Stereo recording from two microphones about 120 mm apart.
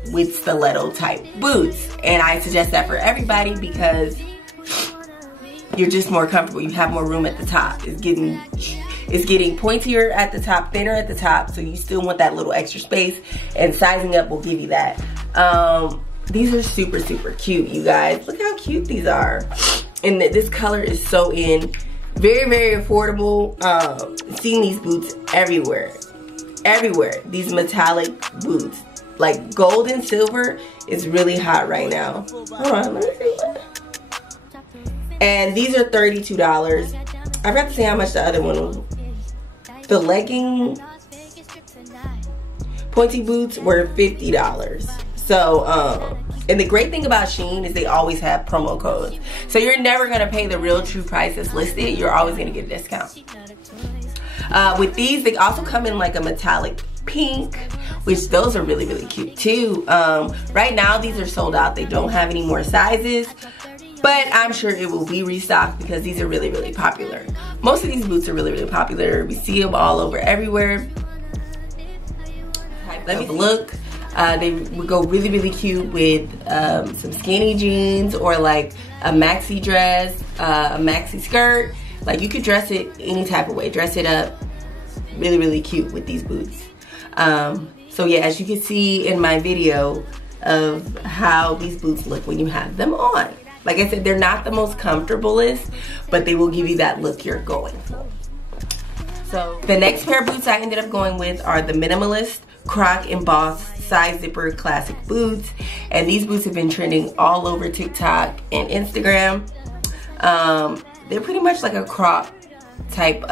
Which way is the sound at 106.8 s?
Centre (ahead or behind).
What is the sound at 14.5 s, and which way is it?
Speech, 15° right (ahead or behind).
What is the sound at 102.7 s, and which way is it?
Speech, centre (ahead or behind).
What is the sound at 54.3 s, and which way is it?
Speech, 5° left (ahead or behind).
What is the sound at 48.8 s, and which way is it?
Speech, 10° left (ahead or behind).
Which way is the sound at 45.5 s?
5° left (ahead or behind).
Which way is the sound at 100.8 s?
Centre (ahead or behind).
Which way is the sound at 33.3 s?
Centre (ahead or behind).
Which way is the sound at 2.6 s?
20° left (ahead or behind).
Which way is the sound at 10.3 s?
25° right (ahead or behind).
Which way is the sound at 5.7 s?
10° left (ahead or behind).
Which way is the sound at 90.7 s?
10° left (ahead or behind).